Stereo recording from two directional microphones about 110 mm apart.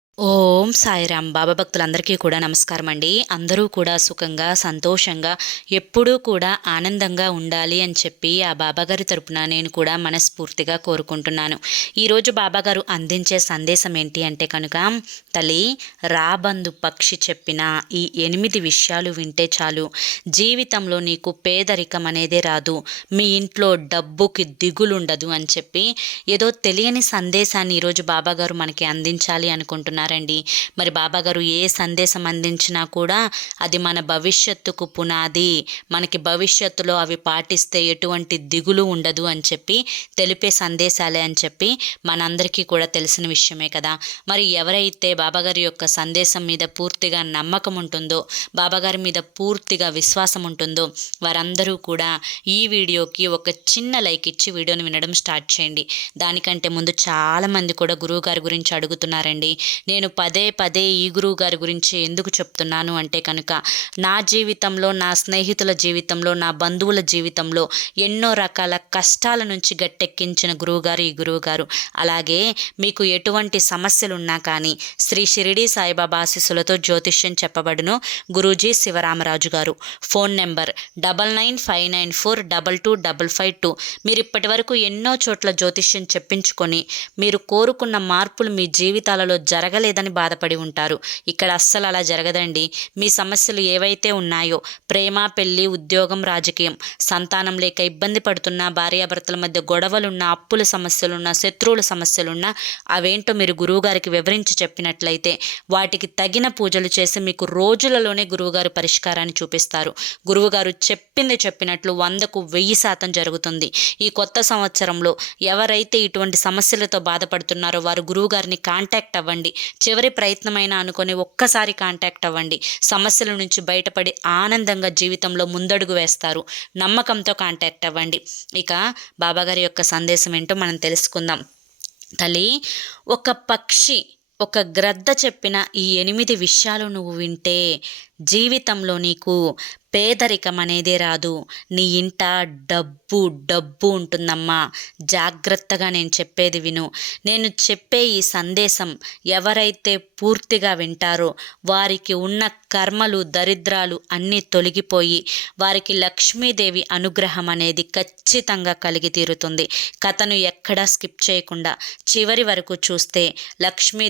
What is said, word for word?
ఓం సాయిరామ్. బాబా భక్తులందరికీ కూడా నమస్కారం అండి. అందరూ కూడా సుఖంగా సంతోషంగా ఎప్పుడూ కూడా ఆనందంగా ఉండాలి అని చెప్పి ఆ బాబాగారి తరపున నేను కూడా మనస్ఫూర్తిగా కోరుకుంటున్నాను. ఈరోజు బాబాగారు అందించే సందేశం ఏంటి అంటే కనుక, తల్లి రాబందు పక్షి చెప్పిన ఈ ఎనిమిది విషయాలు వింటే చాలు, జీవితంలో నీకు పేదరికం అనేదే రాదు, మీ ఇంట్లో డబ్బుకి దిగులుండదు అని చెప్పి ఏదో తెలియని సందేశాన్ని ఈరోజు బాబాగారు మనకి అందించాలి అనుకుంటున్నారు. మరి బాబాగారు ఏ సందేశం అందించినా కూడా అది మన భవిష్యత్తుకు పునాది, మనకి భవిష్యత్తులో అవి పాటిస్తే ఎటువంటి దిగులు ఉండదు అని చెప్పి తెలిపే సందేశాలే అని చెప్పి మనందరికీ కూడా తెలిసిన విషయమే కదా. మరి ఎవరైతే బాబాగారి యొక్క సందేశం మీద పూర్తిగా నమ్మకం ఉంటుందో, బాబాగారి మీద పూర్తిగా విశ్వాసం ఉంటుందో, వారందరూ కూడా ఈ వీడియోకి ఒక చిన్న లైక్ ఇచ్చి వీడియోని వినడం స్టార్ట్ చేయండి. దానికంటే ముందు చాలామంది కూడా గురువు గారి గురించి అడుగుతున్నారండి. నేను పదే పదే ఈ గురువు గారి గురించి ఎందుకు చెప్తున్నాను అంటే కనుక, నా జీవితంలో, నా స్నేహితుల జీవితంలో, నా బంధువుల జీవితంలో ఎన్నో రకాల కష్టాల నుంచి గట్టెక్కించిన గురువుగారు ఈ గురువు గారు. అలాగే మీకు ఎటువంటి సమస్యలు ఉన్నా కానీ శ్రీ షిరిడి సాయిబాబా ఆశీస్సులతో జ్యోతిష్యం చెప్పబడును గురూజీ శివరామరాజు గారు. Phone number double nine five nine four double two double five two. మీరు ఇప్పటి వరకు ఎన్నో చోట్ల జ్యోతిష్యం చెప్పించుకొని మీరు కోరుకున్న మార్పులు మీ జీవితాలలో జరగలేదని బాధపడి ఉంటారు. ఇక్కడ అస్సలు అలా జరగదండి. మీ సమస్యలు ఏవైతే ఉన్నాయో, ప్రేమ, పెళ్లి, ఉద్యోగం, రాజకీయం, సంతానం లేక ఇబ్బంది పడుతున్న, భార్యాభర్తల మధ్య గొడవలున్న, అప్పుల సమస్యలున్న, శత్రువుల సమస్యలున్న, అవేంటో మీరు గురువుగారికి వివరించి చెప్పినట్లయితే వాటికి తగిన పూజలు చేసి మీకు రోజులలోనే గురువుగారు పరిష్కారాన్ని చూపిస్తారు. గురువుగారు చెప్పింది చెప్పినట్లు వందకు వెయ్యి శాతం జరుగుతుంది. ఈ కొత్త సంవత్సరంలో ఎవరైతే ఇటువంటి సమస్యలతో బాధపడుతున్నారో వారు గురువుగారిని కాంటాక్ట్ అవ్వండి. చివరి ప్రయత్నమైనా అనుకొని ఒక్కసారి కాంటాక్ట్ అవ్వండి. సమస్యల నుంచి బయటపడి ఆనందంగా జీవితంలో ముందడుగు వేస్తారు. నమ్మకంతో కాంటాక్ట్ అవ్వండి. ఇక బాబాగారి యొక్క సందేశం ఏంటో మనం తెలుసుకుందాం. తల్లి, ఒక పక్షి, ఒక గ్రద్ద చెప్పిన ఈ ఎనిమిది విషయాలు నువ్వు వింటే జీవితంలో నీకు పేదరికం అనేదే రాదు, నీ ఇంట డబ్బు డబ్బు ఉంటుందమ్మా. జాగ్రత్తగా నేను చెప్పేది విను. నేను చెప్పే ఈ సందేశం ఎవరైతే పూర్తిగా వింటారో వారికి ఉన్న కర్మలు, దరిద్రాలు అన్నీ తొలగిపోయి వారికి లక్ష్మీదేవి అనుగ్రహం అనేది ఖచ్చితంగా కలిగి తీరుతుంది. కథను ఎక్కడా స్కిప్ చేయకుండా చివరి వరకు చూస్తే లక్ష్మీ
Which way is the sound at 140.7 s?
30° right (ahead or behind).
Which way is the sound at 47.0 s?
35° right (ahead or behind).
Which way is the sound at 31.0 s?
55° right (ahead or behind).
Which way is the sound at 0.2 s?
50° right (ahead or behind).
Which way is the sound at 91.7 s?
45° right (ahead or behind).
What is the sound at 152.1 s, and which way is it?
A woman's voice, 35° right (ahead or behind).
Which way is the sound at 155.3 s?
25° right (ahead or behind).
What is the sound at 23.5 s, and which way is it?
A woman's voice, 40° right (ahead or behind).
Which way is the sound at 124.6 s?
15° right (ahead or behind).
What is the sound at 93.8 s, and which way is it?
Speech, 40° right (ahead or behind).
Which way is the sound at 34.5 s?
45° right (ahead or behind).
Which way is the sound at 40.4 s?
30° right (ahead or behind).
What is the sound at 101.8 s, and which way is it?
Speech, 30° right (ahead or behind).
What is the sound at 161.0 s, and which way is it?
Speech, 30° right (ahead or behind).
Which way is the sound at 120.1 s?
15° right (ahead or behind).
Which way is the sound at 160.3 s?
50° right (ahead or behind).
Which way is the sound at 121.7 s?
25° right (ahead or behind).